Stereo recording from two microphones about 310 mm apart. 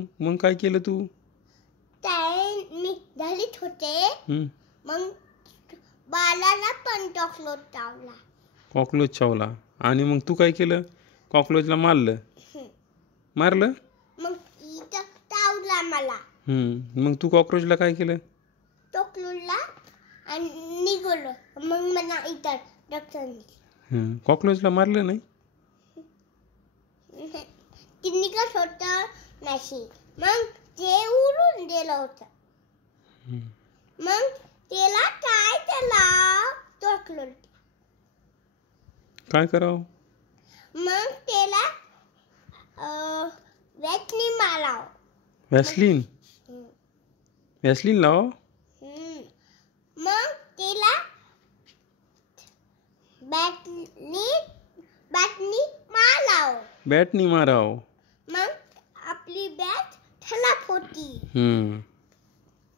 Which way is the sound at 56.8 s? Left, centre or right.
Left.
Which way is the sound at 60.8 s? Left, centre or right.
Left.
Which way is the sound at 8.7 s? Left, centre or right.
Left.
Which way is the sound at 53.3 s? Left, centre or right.
Centre.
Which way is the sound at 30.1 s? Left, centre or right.
Centre.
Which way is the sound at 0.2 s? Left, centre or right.
Left.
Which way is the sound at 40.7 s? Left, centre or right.
Centre.